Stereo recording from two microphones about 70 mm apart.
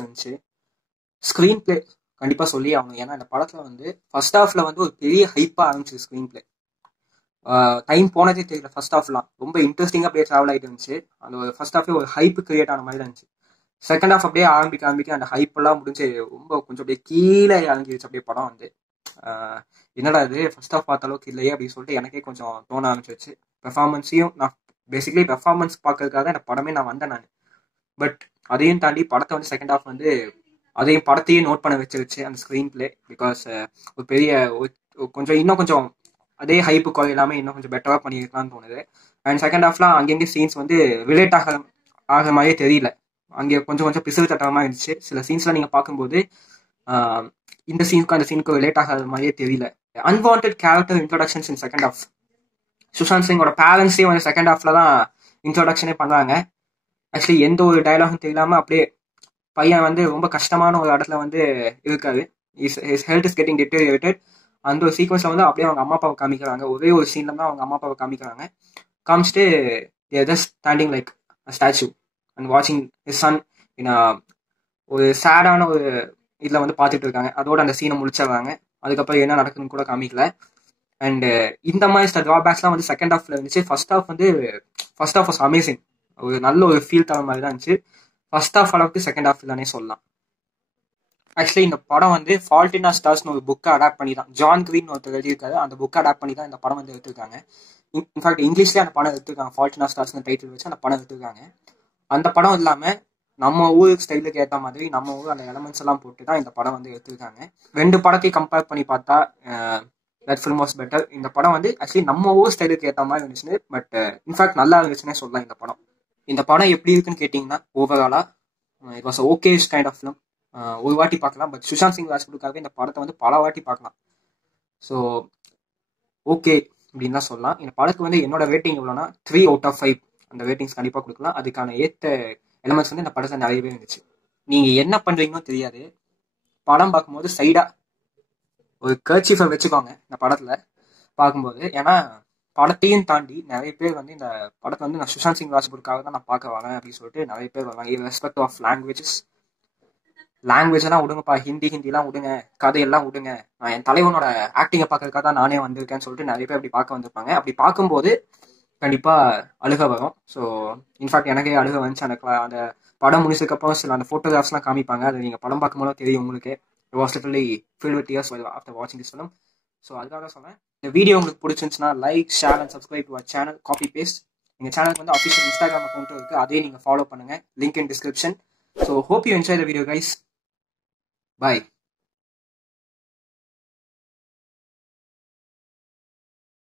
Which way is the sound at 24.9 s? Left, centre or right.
Right.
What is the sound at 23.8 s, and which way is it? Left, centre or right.
Speech, right.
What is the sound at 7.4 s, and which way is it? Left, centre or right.
Speech, right.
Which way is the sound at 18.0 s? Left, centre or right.
Right.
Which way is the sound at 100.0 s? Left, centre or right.
Right.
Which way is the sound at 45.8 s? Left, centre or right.
Centre.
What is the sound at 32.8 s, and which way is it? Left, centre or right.
Speech, centre.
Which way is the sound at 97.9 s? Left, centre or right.
Right.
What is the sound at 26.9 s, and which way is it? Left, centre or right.
Speech, centre.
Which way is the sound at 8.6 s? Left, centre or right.
Right.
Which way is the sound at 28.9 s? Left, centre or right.
Centre.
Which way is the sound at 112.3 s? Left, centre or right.
Right.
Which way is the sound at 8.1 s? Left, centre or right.
Right.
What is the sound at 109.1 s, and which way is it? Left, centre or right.
Speech, right.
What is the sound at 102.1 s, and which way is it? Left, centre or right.
A man's voice, right.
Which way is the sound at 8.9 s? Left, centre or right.
Right.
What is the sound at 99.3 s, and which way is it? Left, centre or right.
Speech, right.